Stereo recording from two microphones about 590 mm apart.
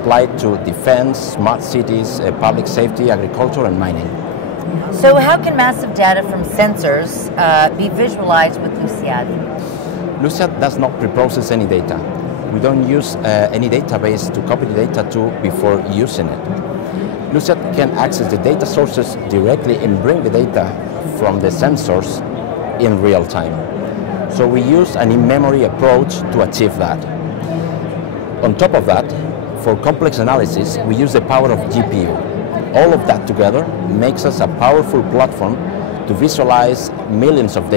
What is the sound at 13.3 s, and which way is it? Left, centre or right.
Speech, left.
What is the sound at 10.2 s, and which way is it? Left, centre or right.
A man's voice, left.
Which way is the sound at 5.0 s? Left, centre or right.
Right.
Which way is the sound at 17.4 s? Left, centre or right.
Left.